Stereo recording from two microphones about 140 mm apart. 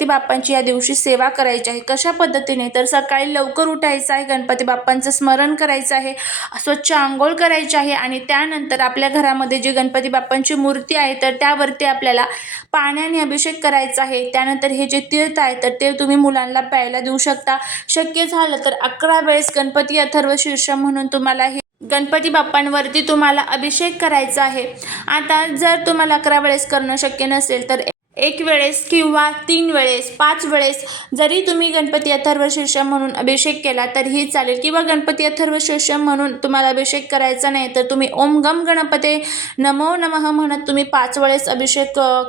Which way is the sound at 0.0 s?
15° right (ahead or behind).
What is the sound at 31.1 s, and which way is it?
A woman's voice, 30° right (ahead or behind).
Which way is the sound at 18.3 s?
30° right (ahead or behind).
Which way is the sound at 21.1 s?
20° right (ahead or behind).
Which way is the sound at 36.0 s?
15° right (ahead or behind).